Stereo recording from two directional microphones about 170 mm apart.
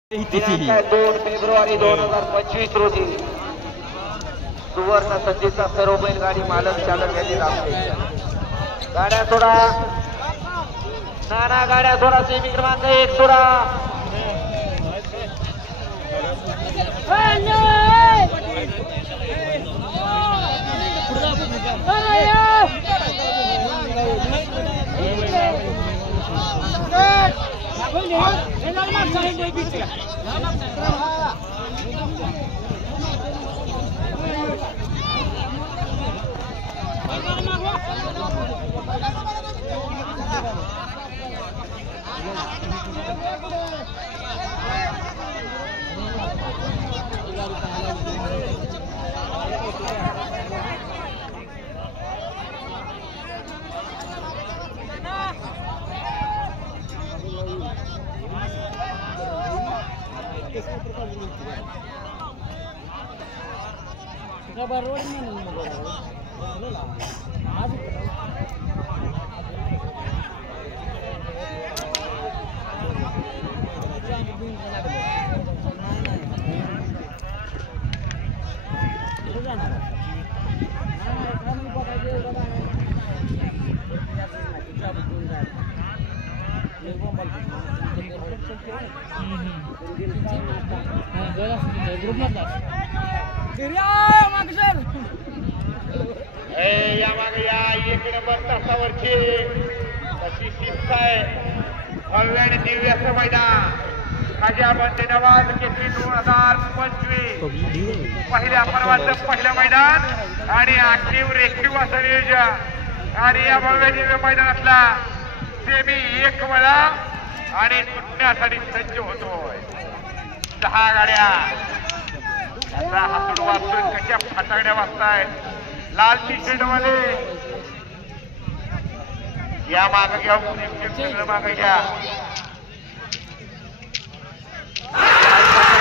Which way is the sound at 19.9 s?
30° left (ahead or behind).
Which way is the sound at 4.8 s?
25° right (ahead or behind).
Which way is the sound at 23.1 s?
25° left (ahead or behind).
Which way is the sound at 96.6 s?
50° right (ahead or behind).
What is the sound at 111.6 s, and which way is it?
A man's voice, 20° right (ahead or behind).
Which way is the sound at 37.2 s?
30° left (ahead or behind).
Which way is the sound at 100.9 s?
45° right (ahead or behind).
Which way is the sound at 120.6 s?
20° right (ahead or behind).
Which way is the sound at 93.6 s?
35° left (ahead or behind).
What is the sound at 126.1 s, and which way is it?
A man's voice, 50° right (ahead or behind).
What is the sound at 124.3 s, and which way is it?
A man's voice, 25° right (ahead or behind).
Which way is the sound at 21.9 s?
25° left (ahead or behind).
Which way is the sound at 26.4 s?
20° left (ahead or behind).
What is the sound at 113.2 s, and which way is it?
A man's voice, 20° right (ahead or behind).